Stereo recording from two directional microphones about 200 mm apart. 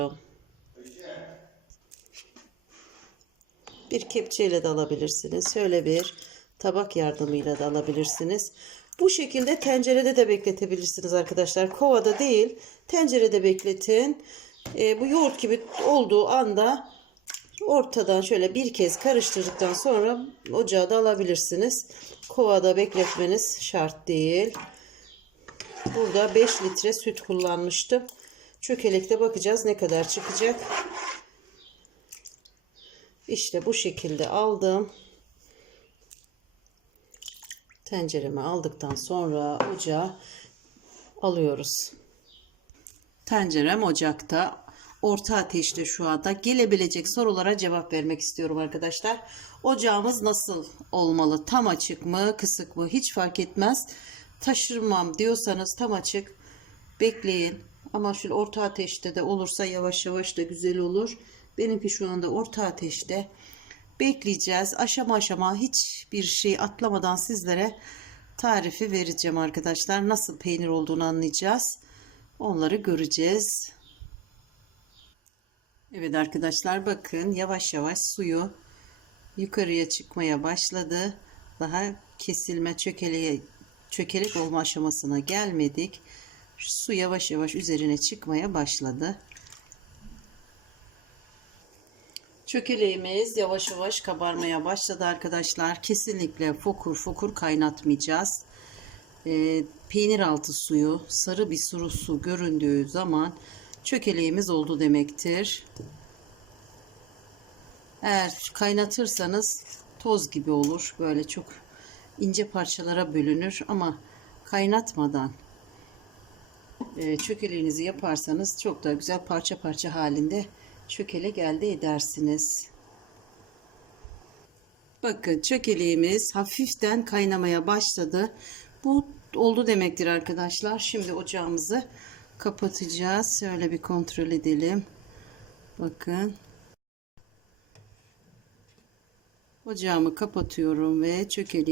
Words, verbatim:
Bir kepçeyle de alabilirsiniz. Şöyle bir tabak yardımıyla da alabilirsiniz. Bu şekilde tencerede de bekletebilirsiniz arkadaşlar. Kovada değil, tencerede bekletin. E, bu yoğurt gibi olduğu anda ortadan şöyle bir kez karıştırdıktan sonra ocağa da alabilirsiniz. Kovada bekletmeniz şart değil. Burada beş litre süt kullanmıştım. Çökelekte bakacağız ne kadar çıkacak. İşte bu şekilde aldım. Tencereme aldıktan sonra ocağa alıyoruz. Tencerem ocakta. Orta ateşte şu anda. Gelebilecek sorulara cevap vermek istiyorum arkadaşlar. Ocağımız nasıl olmalı? Tam açık mı, kısık mı? Hiç fark etmez. Taşırmam diyorsanız tam açık bekleyin. Ama şöyle orta ateşte de olursa yavaş yavaş da güzel olur. Benimki şu anda orta ateşte. Bekleyeceğiz. Aşama aşama hiçbir şey atlamadan sizlere tarifi vereceğim arkadaşlar. Nasıl peynir olduğunu anlayacağız. Onları göreceğiz. Evet arkadaşlar bakın yavaş yavaş suyu yukarıya çıkmaya başladı. Daha kesilme çökeleğe, çökelek olma aşamasına gelmedik. Su yavaş yavaş üzerine çıkmaya başladı. Çökeleğimiz yavaş yavaş kabarmaya başladı arkadaşlar. Kesinlikle fokur fokur kaynatmayacağız. Ee, peynir altı suyu sarı bir sulu su göründüğü zaman çökeleğimiz oldu demektir. Eğer kaynatırsanız toz gibi olur. Böyle çok ince parçalara bölünür ama kaynatmadan e, çökeleğinizi yaparsanız çok daha güzel parça parça halinde çökelek elde edersiniz. Bakın çökeleğimiz hafiften kaynamaya başladı. Bu oldu demektir arkadaşlar. Şimdi ocağımızı kapatacağız. Şöyle bir kontrol edelim. Bakın. Ocağımı kapatıyorum ve çökeleği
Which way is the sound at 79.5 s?
45° right (ahead or behind).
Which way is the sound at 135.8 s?
50° right (ahead or behind).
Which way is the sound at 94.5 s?
40° right (ahead or behind).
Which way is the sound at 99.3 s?
55° right (ahead or behind).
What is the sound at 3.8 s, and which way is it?
A woman's voice, 35° right (ahead or behind).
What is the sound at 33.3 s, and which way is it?
Speech, 35° right (ahead or behind).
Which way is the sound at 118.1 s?
45° right (ahead or behind).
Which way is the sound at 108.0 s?
50° right (ahead or behind).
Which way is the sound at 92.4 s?
45° right (ahead or behind).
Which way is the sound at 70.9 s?
50° right (ahead or behind).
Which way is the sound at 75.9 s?
50° right (ahead or behind).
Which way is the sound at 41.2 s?
35° right (ahead or behind).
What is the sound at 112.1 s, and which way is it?
Speech, 50° right (ahead or behind).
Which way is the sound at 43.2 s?
55° right (ahead or behind).